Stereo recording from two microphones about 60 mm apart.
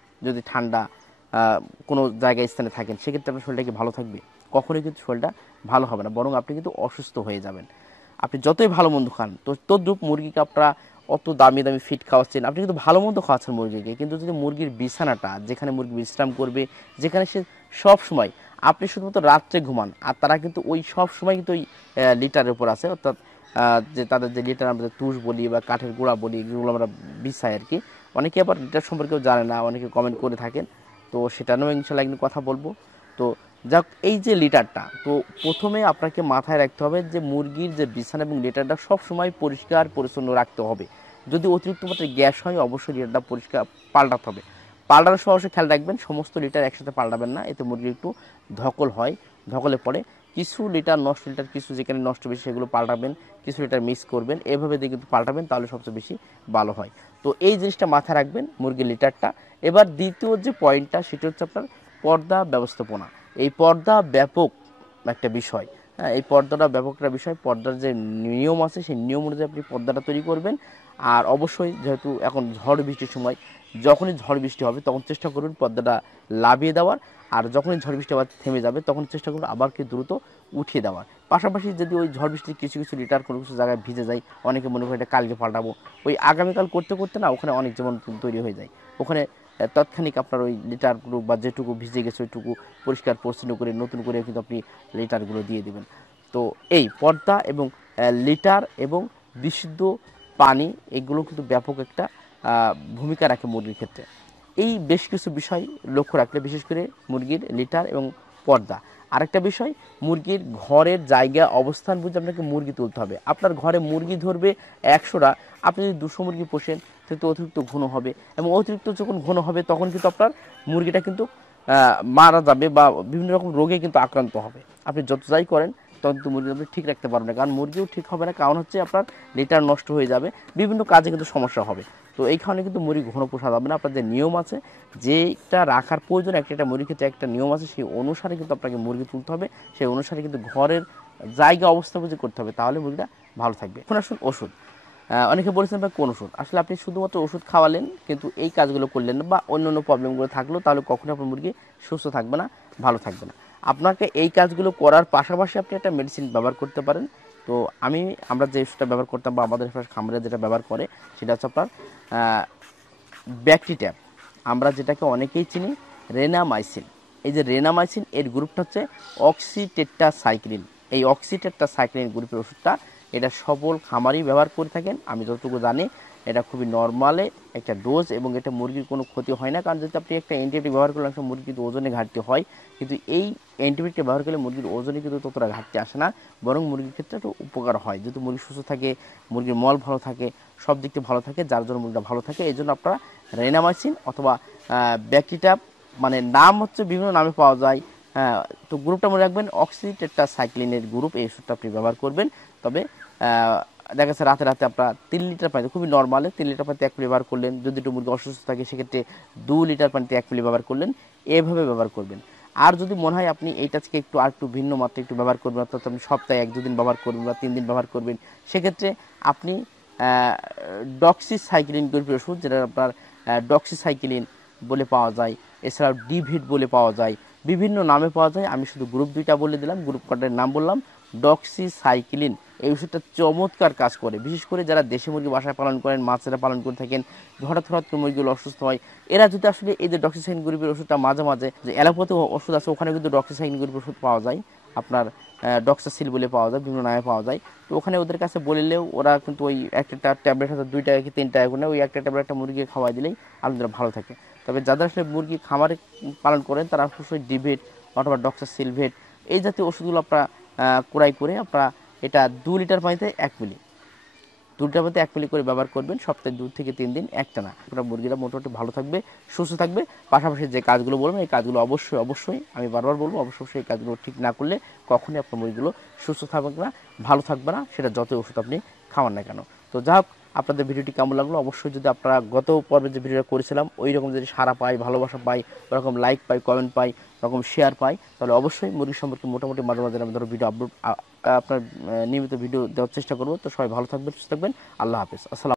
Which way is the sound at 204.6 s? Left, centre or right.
Left.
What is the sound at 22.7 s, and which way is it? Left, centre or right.
A man's voice, left.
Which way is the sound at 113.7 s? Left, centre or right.
Left.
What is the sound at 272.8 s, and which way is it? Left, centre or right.
Speech, left.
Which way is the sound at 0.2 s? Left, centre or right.
Left.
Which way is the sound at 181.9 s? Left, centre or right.
Left.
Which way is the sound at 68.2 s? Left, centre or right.
Left.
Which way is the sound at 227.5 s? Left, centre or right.
Left.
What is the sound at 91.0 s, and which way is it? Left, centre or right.
Speech, left.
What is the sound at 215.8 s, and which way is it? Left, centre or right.
Speech, left.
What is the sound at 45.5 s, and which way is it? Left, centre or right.
Speech, left.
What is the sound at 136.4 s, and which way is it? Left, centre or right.
A man's voice, left.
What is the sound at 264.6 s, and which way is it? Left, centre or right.
Speech, left.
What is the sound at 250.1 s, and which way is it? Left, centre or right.
Speech, left.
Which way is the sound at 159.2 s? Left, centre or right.
Left.